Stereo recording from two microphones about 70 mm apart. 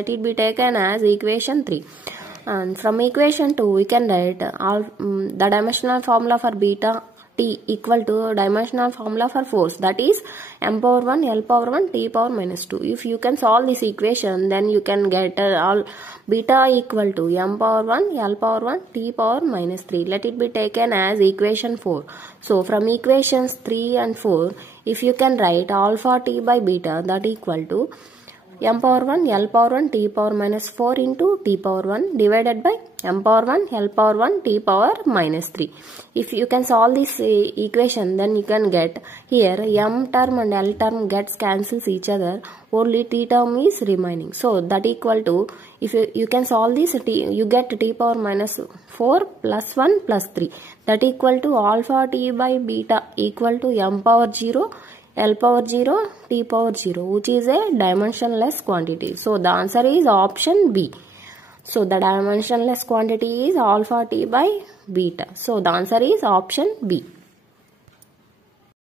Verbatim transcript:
let it be taken as equation three. And from equation two we can write all um, the dimensional formula for beta T equal to dimensional formula for force, that is m power one, L power one, T power minus two. If you can solve this equation, then you can get uh, all beta equal to m power one, L power one, T power minus three. Let it be taken as equation four. So from equations three and four, if you can write alpha T by beta, that equal to m power one, L power one, T power minus four into T power one divided by m power one, L power one, T power minus three. If you can solve this uh, equation, then you can get here m term and L term gets cancels each other, only T term is remaining. So that equal to, if you, you can solve this, T, you get T power minus four plus one plus three, that equal to alpha T by beta equal to m power zero, L power zero, T power zero, which is a dimensionless quantity. So the answer is option B. So the dimensionless quantity is alpha T by beta. So the answer is option B.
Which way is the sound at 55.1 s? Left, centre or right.
Right.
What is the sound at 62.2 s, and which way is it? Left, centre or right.
A woman's voice, right.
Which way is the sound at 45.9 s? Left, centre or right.
Right.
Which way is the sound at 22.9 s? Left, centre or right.
Right.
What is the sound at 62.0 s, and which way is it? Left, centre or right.
A woman's voice, right.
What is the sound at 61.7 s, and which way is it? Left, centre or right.
A woman's voice, right.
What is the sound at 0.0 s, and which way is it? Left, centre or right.
A woman's voice, right.